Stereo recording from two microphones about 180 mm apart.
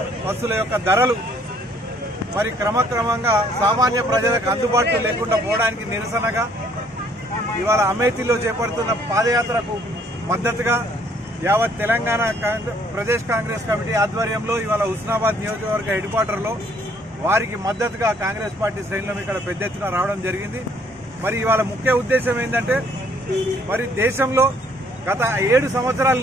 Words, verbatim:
బస్సుల యొక్క ధరలు మరి క్రమక్రమంగా సామాన్య ప్రజలకు అందుబాటులో లేకుండా పోవడానికి నిరసనగా ఇవాళ అమేథీలో చేపడుతున్న పాదయాత్రకు మద్దతుగా యావత్ తెలంగాణ ప్రదేశ్ కాంగ్రెస్ కమిటీ ఆధ్వర్యంలో ఇవాళ హుస్నాబాద్ నియోజకవర్గ హెడ్ క్వార్టర్లో వారికి మద్దతుగా కాంగ్రెస్ పార్టీ శ్రేణులు ఇక్కడ పెద్ద ఎత్తున రావడం జరిగింది. మరి ఇవాళ ముఖ్య ఉద్దేశం ఏంటంటే మరి దేశంలో గత ఏడు సంవత్సరాలు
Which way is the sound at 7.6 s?
15° right (ahead or behind).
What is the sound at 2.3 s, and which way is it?
Speech, 15° right (ahead or behind).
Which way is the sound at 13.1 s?
15° right (ahead or behind).